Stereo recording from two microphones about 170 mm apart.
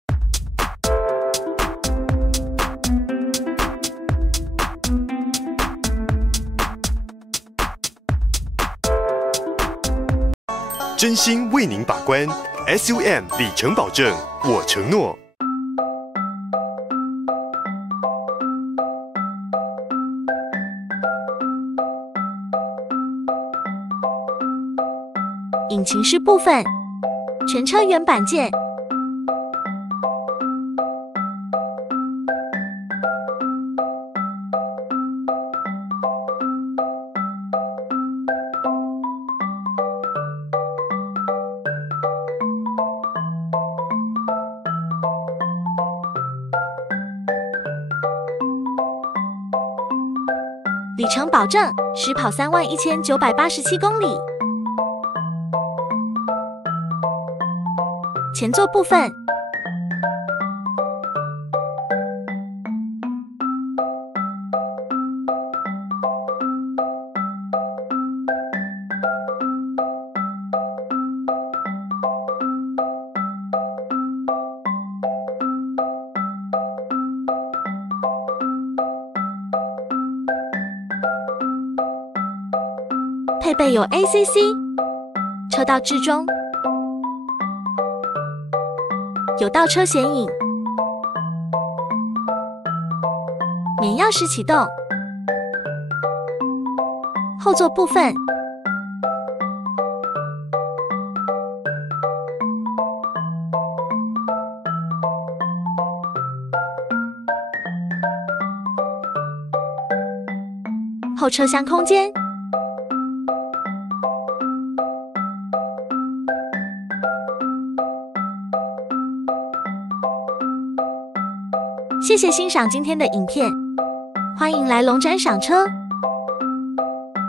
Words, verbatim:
真心为您把关 ，S U M 里程保证，我承诺。引擎室部分，全车原板件。 里程保证，实跑三万一千九百八十七公里。前座部分，配备有 A C C 车道置中，有倒车显影，免钥匙启动。后座部分，后车厢空间。 谢谢欣赏今天的影片，欢迎来龙展赏车。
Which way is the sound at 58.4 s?
Centre (ahead or behind).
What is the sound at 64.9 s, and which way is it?
Marimba, 45° left (ahead or behind).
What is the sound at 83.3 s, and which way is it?
Speech, centre (ahead or behind).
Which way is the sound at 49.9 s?
40° left (ahead or behind).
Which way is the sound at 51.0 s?
Centre (ahead or behind).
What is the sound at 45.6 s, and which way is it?
Music, 35° left (ahead or behind).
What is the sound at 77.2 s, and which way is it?
Music, 45° left (ahead or behind).